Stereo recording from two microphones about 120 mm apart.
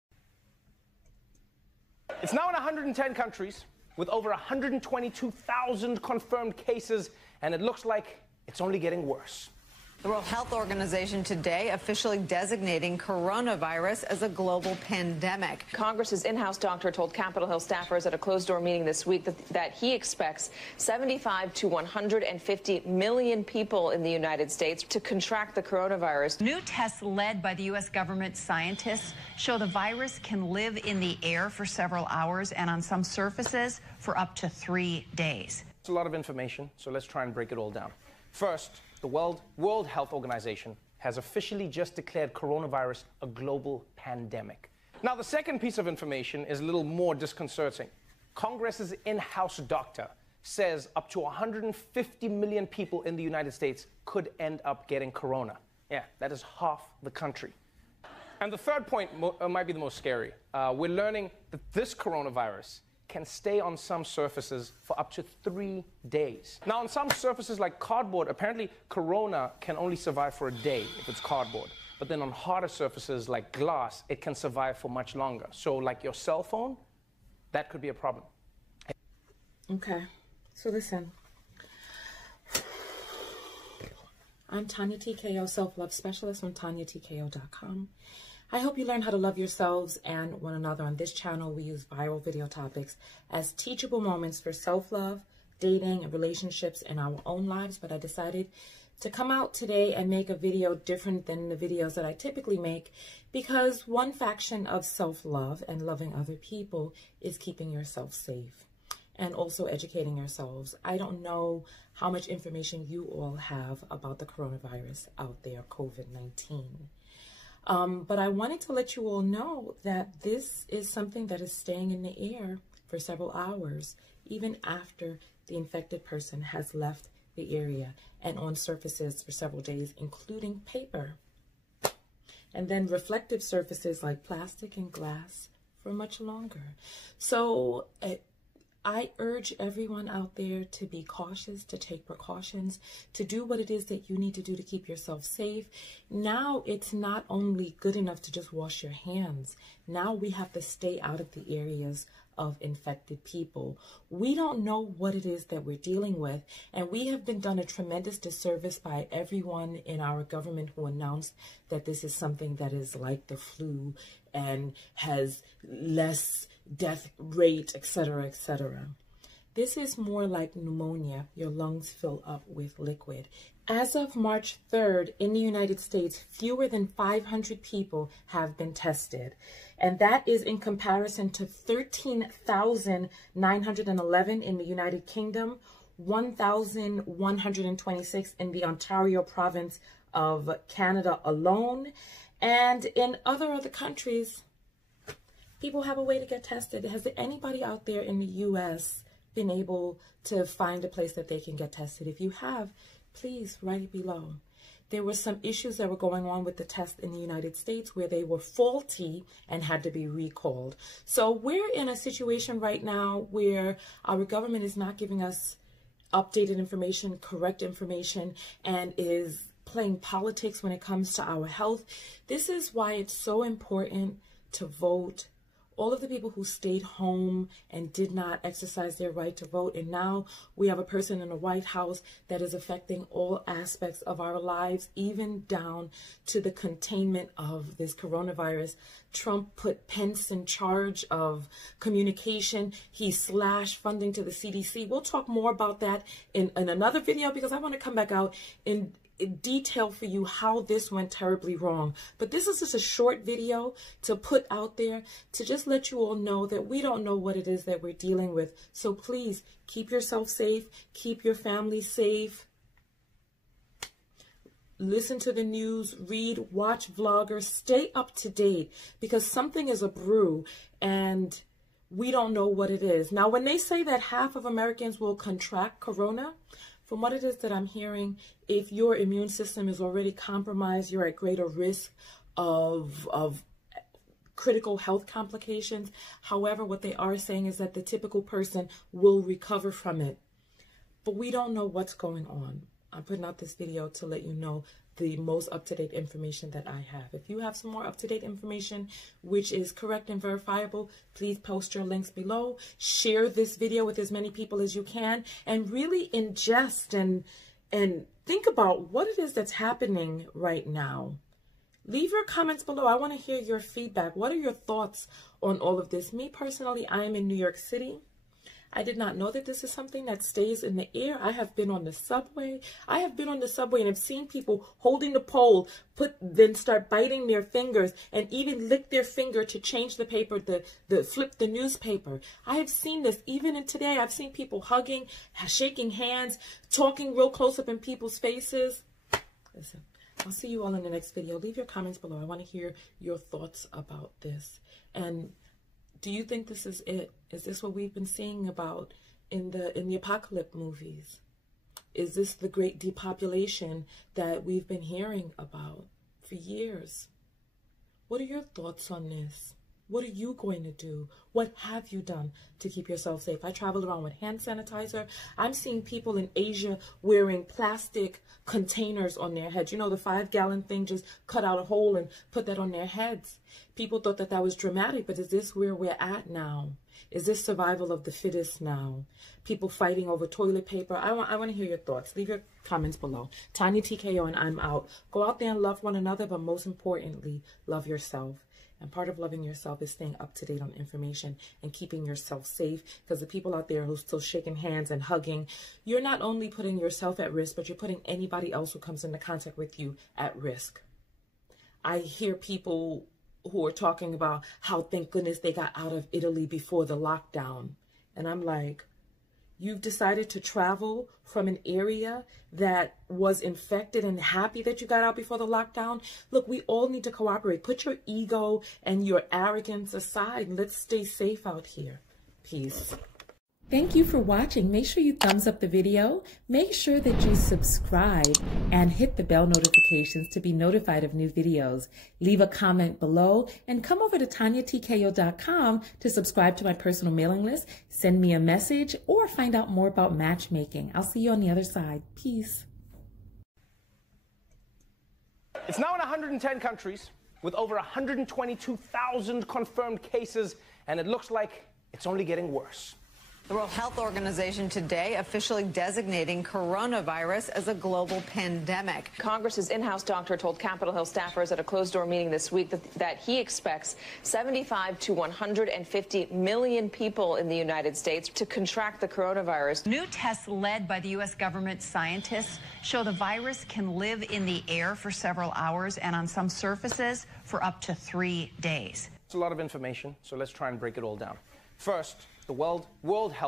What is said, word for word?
It's now in one hundred ten countries with over one hundred twenty-two thousand confirmed cases, and it looks like it's only getting worse. The World Health Organization today officially designating coronavirus as a global pandemic. Congress's in-house doctor told Capitol Hill staffers at a closed-door meeting this week that, that he expects seventy-five to one hundred fifty million people in the United States to contract the coronavirus. New tests led by the U S government scientists show the virus can live in the air for several hours and on some surfaces for up to three days. It's a lot of information, so let's try and break it all down. First, the World, World Health Organization has officially just declared coronavirus a global pandemic. Now, the second piece of information is a little more disconcerting. Congress's in-house doctor says up to one hundred fifty million people in the United States could end up getting corona. Yeah, that is half the country. And the third point mo uh, might be the most scary. Uh, we're learning that this coronavirus can stay on some surfaces for up to three days. Now, on some surfaces like cardboard, apparently corona can only survive for a day if it's cardboard. But then on harder surfaces like glass, it can survive for much longer. So like your cell phone, that could be a problem. Okay, so listen. I'm Tanya T K O, self-love specialist on Tanya T K O dot com. I hope you learn how to love yourselves and one another. On this channel, we use viral video topics as teachable moments for self-love, dating, and relationships in our own lives. But I decided to come out today and make a video different than the videos that I typically make, because one faction of self-love and loving other people is keeping yourself safe and also educating yourselves. I don't know how much information you all have about the coronavirus out there, COVID nineteen. Um, but I wanted to let you all know that this is something that is staying in the air for several hours, even after the infected person has left the area, and on surfaces for several days, including paper. And then reflective surfaces like plastic and glass for much longer. So uh, I urge everyone out there to be cautious, to take precautions, to do what it is that you need to do to keep yourself safe. Now it's not only good enough to just wash your hands. Now we have to stay out of the areas of infected people. We don't know what it is that we're dealing with, and we have been done a tremendous disservice by everyone in our government who announced that this is something that is like the flu and has less death rate, et cetera, et cetera. This is more like pneumonia. Your lungs fill up with liquid. As of March third, in the United States, fewer than five hundred people have been tested. And that is in comparison to thirteen thousand nine hundred eleven in the United Kingdom, one thousand one hundred twenty-six in the Ontario province of Canada alone. And in other other countries, people have a way to get tested. Has anybody out there in the U S been able to find a place that they can get tested? If you have, please write it below. There were some issues that were going on with the test in the United States where they were faulty and had to be recalled. So we're in a situation right now where our government is not giving us updated information, correct information, and is playing politics when it comes to our health. This is why it's so important to vote. All of the people who stayed home and did not exercise their right to vote, and now we have a person in the White House that is affecting all aspects of our lives, even down to the containment of this coronavirus. Trump put Pence in charge of communication. He slashed funding to the C D C. We'll talk more about that in, in another video, because I want to come back out in detail for you how this went terribly wrong. But this is just a short video to put out there to just let you all know that we don't know what it is that we're dealing with. So please Keep yourself safe. Keep your family safe. Listen to the news, read, watch vloggers, stay up to date, because something is a brew and we don't know what it is. Now, when they say that half of Americans will contract corona, from what it is that I'm hearing, if your immune system is already compromised, you're at greater risk of, of critical health complications. However, what they are saying is that the typical person will recover from it. But we don't know what's going on. I'm putting out this video to let you know the most up-to-date information that I have. If you have some more up-to-date information, which is correct and verifiable, please post your links below. Share this video with as many people as you can, and really ingest and, and think about what it is that's happening right now. Leave your comments below. I want to hear your feedback. What are your thoughts on all of this? Me personally, I am in New York City. I did not know that this is something that stays in the air. I have been on the subway. I have been on the subway and have seen people holding the pole, put then start biting their fingers and even lick their finger to change the paper, the, the flip the newspaper. I have seen this even in today. I've seen people hugging, shaking hands, talking real close up in people's faces. Listen, I'll see you all in the next video. Leave your comments below. I want to hear your thoughts about this. And do you think this is it? Is this what we've been seeing about in the in the apocalypse movies? Is this the great depopulation that we've been hearing about for years? What are your thoughts on this? What are you going to do? What have you done to keep yourself safe? I traveled around with hand sanitizer. I'm seeing people in Asia wearing plastic containers on their heads. You know, the five gallon thing, just cut out a hole and put that on their heads. People thought that that was dramatic, but is this where we're at now? Is this survival of the fittest now? People fighting over toilet paper. I want, I want to hear your thoughts. Leave your comments below. Tanya T K O and I'm out. Go out there and love one another, but most importantly, love yourself. And part of loving yourself is staying up to date on information and keeping yourself safe, because the people out there who are still shaking hands and hugging, you're not only putting yourself at risk, but you're putting anybody else who comes into contact with you at risk. I hear people who are talking about how thank goodness they got out of Italy before the lockdown. And I'm like, you've decided to travel from an area that was infected and happy that you got out before the lockdown. Look, we all need to cooperate. Put your ego and your arrogance aside and let's stay safe out here. Peace. Thank you for watching. Make sure you thumbs up the video. Make sure that you subscribe and hit the bell notifications to be notified of new videos. Leave a comment below and come over to Tanya T K O dot com to subscribe to my personal mailing list, send me a message, or find out more about matchmaking. I'll see you on the other side. Peace. It's now in one hundred ten countries with over one hundred twenty-two thousand confirmed cases, and it looks like it's only getting worse. The World Health Organization today officially designating coronavirus as a global pandemic. Congress's in-house doctor told Capitol Hill staffers at a closed-door meeting this week that, that he expects seventy-five to one hundred fifty million people in the United States to contract the coronavirus. New tests led by the U S government scientists show the virus can live in the air for several hours and on some surfaces for up to three days. It's a lot of information, so let's try and break it all down. First, the World, World Health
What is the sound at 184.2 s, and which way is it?
Speech, 25° left (ahead or behind).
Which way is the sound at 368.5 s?
35° left (ahead or behind).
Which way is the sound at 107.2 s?
35° left (ahead or behind).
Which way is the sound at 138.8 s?
35° left (ahead or behind).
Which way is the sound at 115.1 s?
35° left (ahead or behind).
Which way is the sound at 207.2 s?
30° left (ahead or behind).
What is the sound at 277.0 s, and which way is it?
Speech, 35° left (ahead or behind).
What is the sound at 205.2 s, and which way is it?
Speech, 35° left (ahead or behind).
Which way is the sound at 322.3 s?
35° left (ahead or behind).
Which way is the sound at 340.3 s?
40° left (ahead or behind).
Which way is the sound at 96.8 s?
40° left (ahead or behind).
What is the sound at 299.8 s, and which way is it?
Speech, 40° left (ahead or behind).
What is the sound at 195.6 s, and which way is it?
Speech, 35° left (ahead or behind).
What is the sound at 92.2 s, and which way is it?
Speech, 35° left (ahead or behind).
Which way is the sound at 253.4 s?
35° left (ahead or behind).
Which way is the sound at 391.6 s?
35° left (ahead or behind).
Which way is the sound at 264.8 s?
35° left (ahead or behind).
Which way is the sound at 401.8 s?
30° left (ahead or behind).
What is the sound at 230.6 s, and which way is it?
Speech, 35° left (ahead or behind).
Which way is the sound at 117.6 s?
40° left (ahead or behind).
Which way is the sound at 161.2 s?
35° left (ahead or behind).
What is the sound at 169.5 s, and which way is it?
A woman's voice, 40° left (ahead or behind).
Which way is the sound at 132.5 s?
35° left (ahead or behind).